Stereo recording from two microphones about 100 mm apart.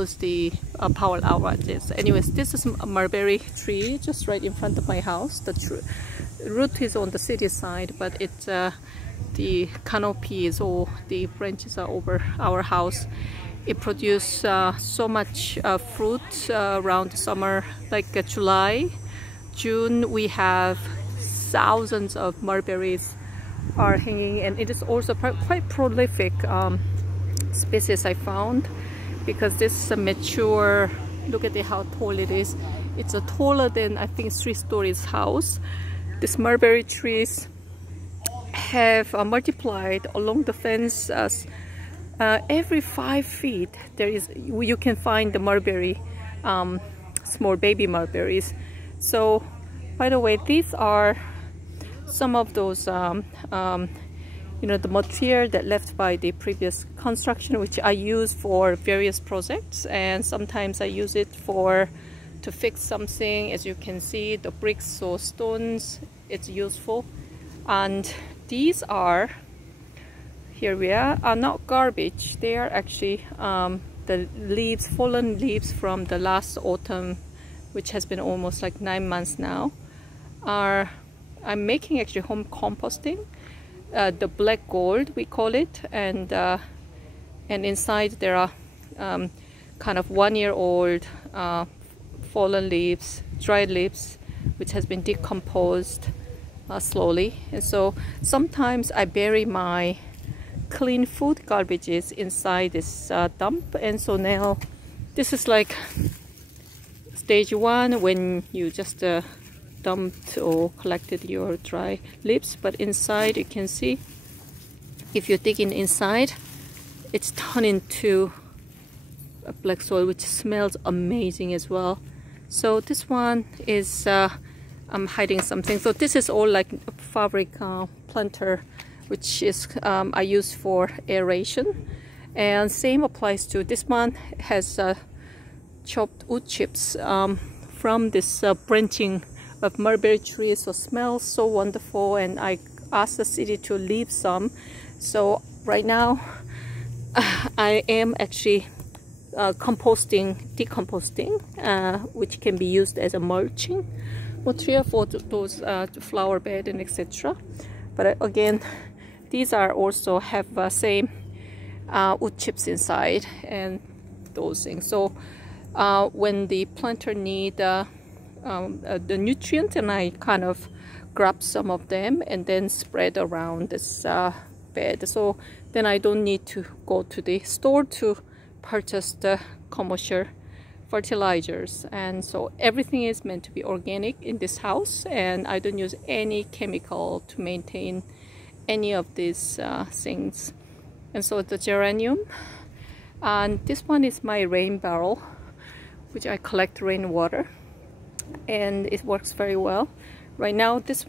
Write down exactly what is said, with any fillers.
the uh, power outages. Anyways, this is a mulberry tree just right in front of my house. The tr root is on the city side, but it's uh, the canopy is all, the branches are over our house. It produces uh, so much uh, fruit uh, around the summer, like uh, July, June. We have thousands of mulberries are hanging, and it is also quite prolific um, species I found, because this is a mature. Look at it, how tall it is. It's a taller than, I think, three stories house. These mulberry trees have uh, multiplied along the fence. Uh, uh, every five feet there is, you can find the mulberry, um, small baby mulberries. So, by the way, these are some of those um, um, you know, the material that left by the previous construction, which I use for various projects, and sometimes I use it for to fix something. As you can see, the bricks or stones, it's useful. And these are, here we are, are not garbage. They are actually um, the leaves, fallen leaves from the last autumn, which has been almost like nine months now. Are I'm making actually home composting. Uh, the black gold, we call it, and uh, and inside there are um, kind of one-year-old uh, fallen leaves, dried leaves, which has been decomposed uh, slowly. And so sometimes I bury my clean food garbages inside this uh, dump. And so now this is like stage one, when you just uh, dumped or collected your dry leaves. But inside, you can see, if you're digging inside, it's turned into a black soil, which smells amazing as well. So this one is uh, I'm hiding something. So this is all like a fabric uh, planter, which is um, I use for aeration. And same applies to this one. Has uh, chopped wood chips um, from this uh, branching of mulberry trees, so smells so wonderful, and I asked the city to leave some. So right now uh, I am actually uh, composting, decomposting, uh, which can be used as a mulching material for those uh, flower bed and et cetera. But again, these are also have the uh, same uh, wood chips inside and those things. So uh, when the planter need uh, Um, uh, the nutrients, and I kind of grab some of them and then spread around this uh, bed, so then I don't need to go to the store to purchase the commercial fertilizers. And so everything is meant to be organic in this house, and I don't use any chemical to maintain any of these uh, things. And so the geranium, and this one is my rain barrel, which I collect rainwater, and it works very well. Right now this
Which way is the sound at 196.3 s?
10° left (ahead or behind).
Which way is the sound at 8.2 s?
Centre (ahead or behind).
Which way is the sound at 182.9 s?
5° left (ahead or behind).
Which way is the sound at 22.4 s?
Centre (ahead or behind).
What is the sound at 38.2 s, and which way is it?
Speech, 10° left (ahead or behind).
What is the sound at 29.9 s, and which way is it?
Speech, centre (ahead or behind).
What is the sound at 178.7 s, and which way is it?
A woman's voice, centre (ahead or behind).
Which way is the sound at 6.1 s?
15° left (ahead or behind).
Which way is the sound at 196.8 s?
25° left (ahead or behind).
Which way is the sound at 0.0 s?
5° right (ahead or behind).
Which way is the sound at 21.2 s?
15° left (ahead or behind).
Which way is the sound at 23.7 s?
25° left (ahead or behind).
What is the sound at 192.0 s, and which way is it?
Speech, 20° left (ahead or behind).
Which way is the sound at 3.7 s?
45° left (ahead or behind).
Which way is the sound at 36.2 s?
5° left (ahead or behind).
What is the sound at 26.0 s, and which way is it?
Speech, 20° left (ahead or behind).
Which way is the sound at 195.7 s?
20° left (ahead or behind).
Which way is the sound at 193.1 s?
5° left (ahead or behind).